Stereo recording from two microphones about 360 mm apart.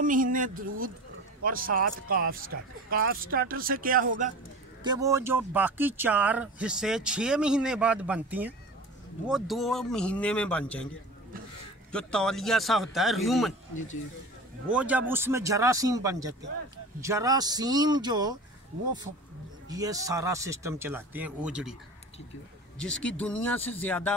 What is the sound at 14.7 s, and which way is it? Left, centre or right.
Speech, centre.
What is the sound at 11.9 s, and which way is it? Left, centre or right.
Speech, centre.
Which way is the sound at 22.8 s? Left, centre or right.
Centre.